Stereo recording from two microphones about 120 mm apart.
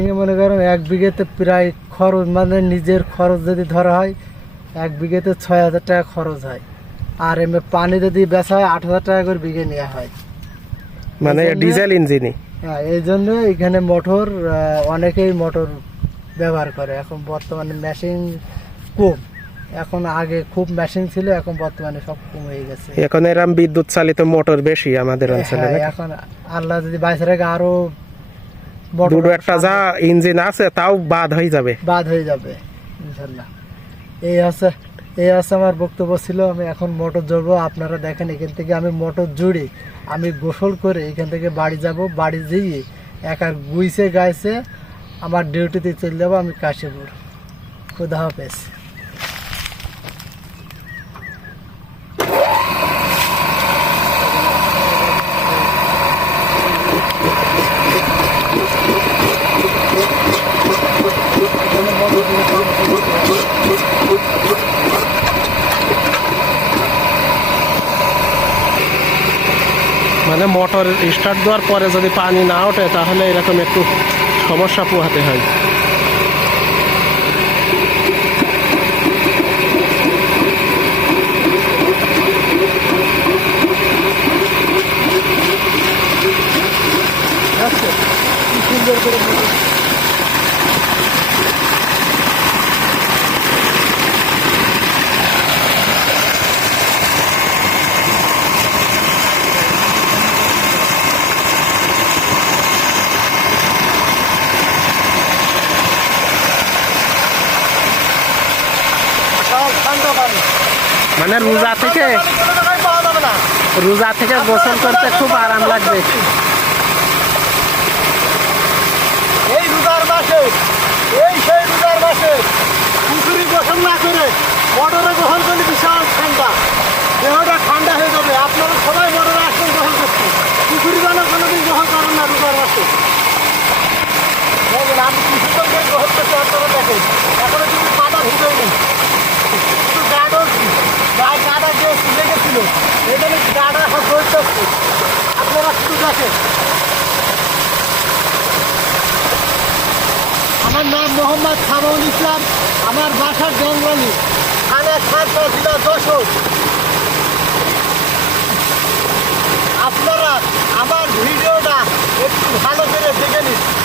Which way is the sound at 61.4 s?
35° right (ahead or behind).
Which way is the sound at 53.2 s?
40° right (ahead or behind).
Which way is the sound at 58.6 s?
30° right (ahead or behind).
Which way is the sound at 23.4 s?
15° right (ahead or behind).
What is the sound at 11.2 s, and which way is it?
A man's voice, 20° right (ahead or behind).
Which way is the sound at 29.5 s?
20° right (ahead or behind).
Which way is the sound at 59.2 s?
40° right (ahead or behind).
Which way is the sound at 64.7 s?
30° right (ahead or behind).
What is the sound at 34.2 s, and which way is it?
Speech, 5° left (ahead or behind).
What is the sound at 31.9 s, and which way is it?
Speech, centre (ahead or behind).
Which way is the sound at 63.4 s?
35° right (ahead or behind).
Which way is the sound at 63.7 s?
30° right (ahead or behind).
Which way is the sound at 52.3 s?
40° right (ahead or behind).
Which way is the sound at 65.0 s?
35° right (ahead or behind).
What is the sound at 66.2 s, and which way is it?
Vehicle, 35° right (ahead or behind).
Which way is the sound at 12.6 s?
Centre (ahead or behind).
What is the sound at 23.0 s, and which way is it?
Speech, 15° right (ahead or behind).